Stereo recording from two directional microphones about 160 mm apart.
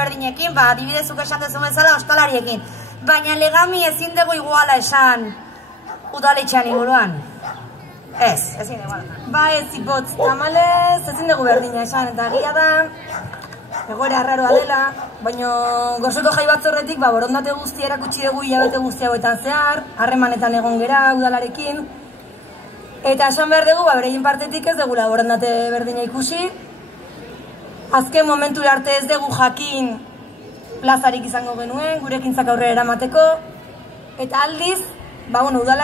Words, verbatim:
berdinekin, ba, adibidezuk esan dezun bezala ostalariekin. Baina legami ezin dugu iguala esan udaletxean inguruan. Ez, ezin dugu. Ba ez ipotz, tamalez ezin dugu berdina esan, eta gira da, egoera arraroa dela, baina gozoto jai batzorretik, ba, borondate guztia erakutsi dugu hilabete guztia hauetan zehar, harremanetan egon gera udalarekin, eta esan behar dugu, ba, bereien partetik ez dugu borondate berdina ikusi, azken momentu arte ez dugu jakin plazarik izango genuen, gurekintzak aurrera eramateko, eta aldiz, ba, bueno, udala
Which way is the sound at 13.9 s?
15° left (ahead or behind).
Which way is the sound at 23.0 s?
10° left (ahead or behind).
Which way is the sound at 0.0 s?
20° left (ahead or behind).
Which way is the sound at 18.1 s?
15° left (ahead or behind).